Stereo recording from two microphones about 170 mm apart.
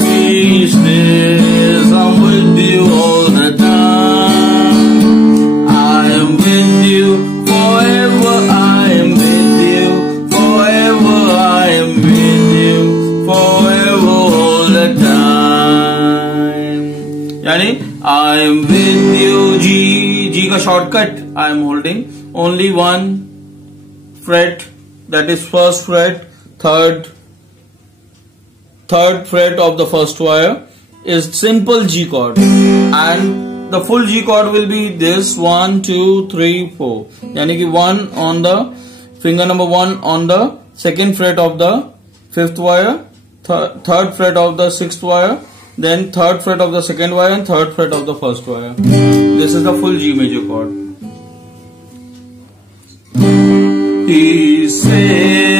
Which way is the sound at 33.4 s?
40° right (ahead or behind).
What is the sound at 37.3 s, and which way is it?
Speech, 25° right (ahead or behind).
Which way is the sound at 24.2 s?
10° right (ahead or behind).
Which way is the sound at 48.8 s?
60° right (ahead or behind).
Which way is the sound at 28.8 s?
35° right (ahead or behind).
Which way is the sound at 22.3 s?
10° right (ahead or behind).